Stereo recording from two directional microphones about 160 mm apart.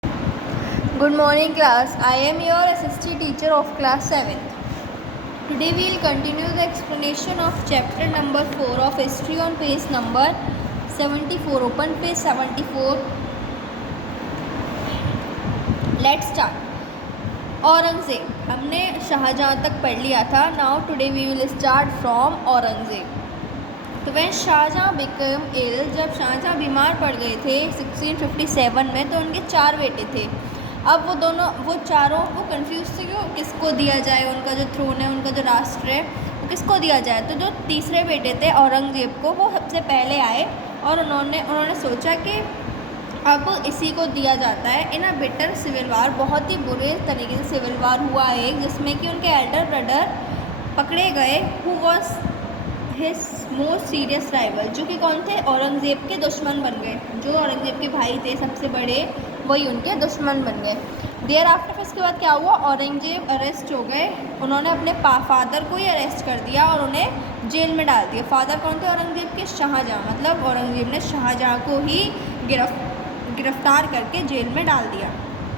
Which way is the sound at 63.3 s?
45° right (ahead or behind).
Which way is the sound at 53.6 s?
50° right (ahead or behind).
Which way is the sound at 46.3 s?
30° right (ahead or behind).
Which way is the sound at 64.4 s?
35° right (ahead or behind).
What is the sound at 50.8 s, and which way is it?
A woman's voice, 50° right (ahead or behind).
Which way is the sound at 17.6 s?
35° right (ahead or behind).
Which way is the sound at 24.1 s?
45° right (ahead or behind).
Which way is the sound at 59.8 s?
20° right (ahead or behind).